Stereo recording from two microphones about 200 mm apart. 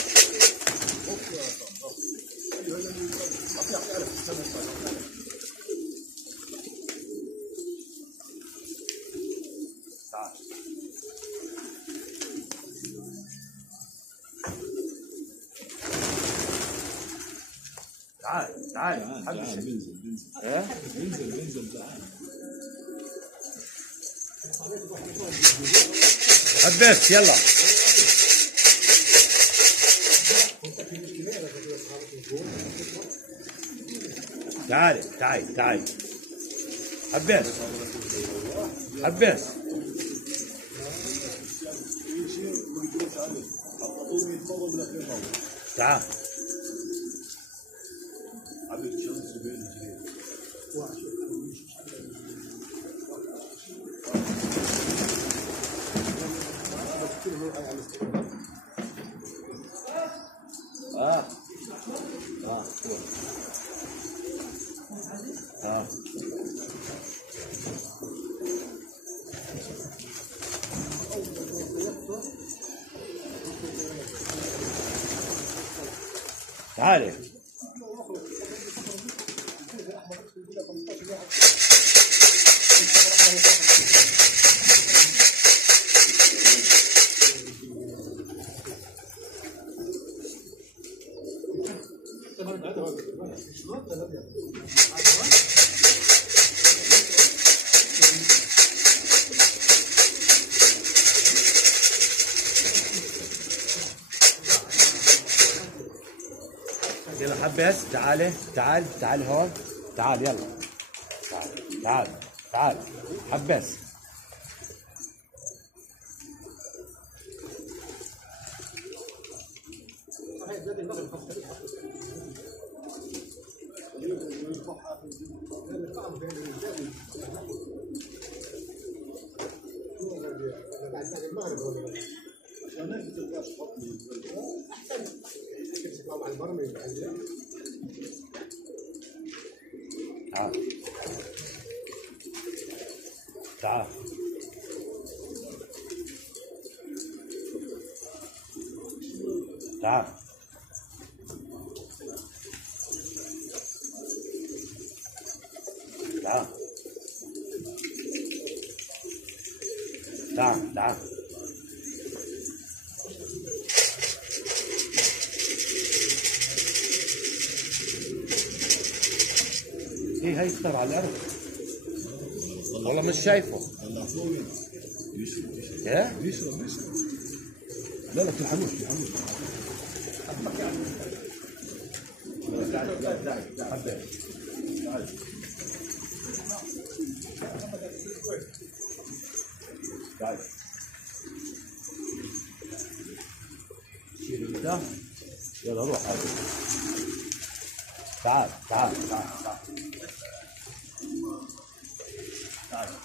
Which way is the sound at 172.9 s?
55° right (ahead or behind).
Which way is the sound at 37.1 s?
55° right (ahead or behind).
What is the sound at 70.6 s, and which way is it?
Bird, centre (ahead or behind).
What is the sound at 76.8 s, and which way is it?
Bird, 50° right (ahead or behind).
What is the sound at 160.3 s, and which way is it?
Speech, 45° right (ahead or behind).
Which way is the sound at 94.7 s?
55° right (ahead or behind).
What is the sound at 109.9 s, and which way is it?
Speech, 35° right (ahead or behind).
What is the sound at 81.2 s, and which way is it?
Music, 55° right (ahead or behind).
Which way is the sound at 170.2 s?
50° right (ahead or behind).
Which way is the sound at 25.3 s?
50° right (ahead or behind).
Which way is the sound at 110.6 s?
15° right (ahead or behind).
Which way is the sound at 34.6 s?
60° right (ahead or behind).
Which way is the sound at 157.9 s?
15° right (ahead or behind).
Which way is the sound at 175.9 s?
50° right (ahead or behind).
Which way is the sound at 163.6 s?
40° right (ahead or behind).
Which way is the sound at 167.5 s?
40° right (ahead or behind).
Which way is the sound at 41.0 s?
50° right (ahead or behind).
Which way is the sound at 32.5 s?
55° right (ahead or behind).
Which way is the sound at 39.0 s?
55° right (ahead or behind).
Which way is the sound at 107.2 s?
55° right (ahead or behind).